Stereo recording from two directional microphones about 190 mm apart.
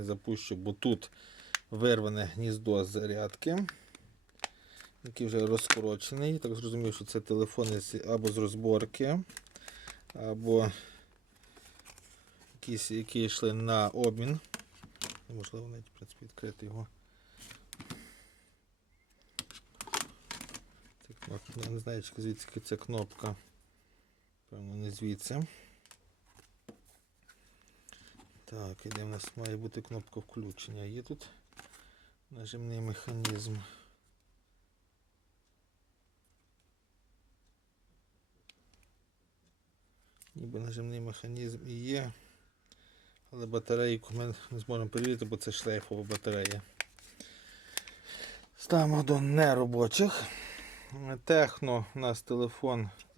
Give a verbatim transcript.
Запущу, бо тут вирване гніздо зарядки, який вже розкорочений. Так зрозумів, що це телефони або з розборки, або якісь, які йшли на обмін. Можливо, навіть, в принципі, відкрити його. Я не знаю, звідки ця кнопка. Певно, не звідси. Так, і де в нас має бути кнопка включення? Є тут нажимний механізм. Ніби нажимний механізм і є, але батарейку ми не зможемо перевірити, бо це шлейфова батарея. Ставимо до неробочих. Техно у нас телефон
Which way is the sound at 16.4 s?
25° right (ahead or behind).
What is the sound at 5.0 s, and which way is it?
Speech, 25° right (ahead or behind).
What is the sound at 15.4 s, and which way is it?
Speech, 40° right (ahead or behind).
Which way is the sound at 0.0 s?
30° right (ahead or behind).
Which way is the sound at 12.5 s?
40° right (ahead or behind).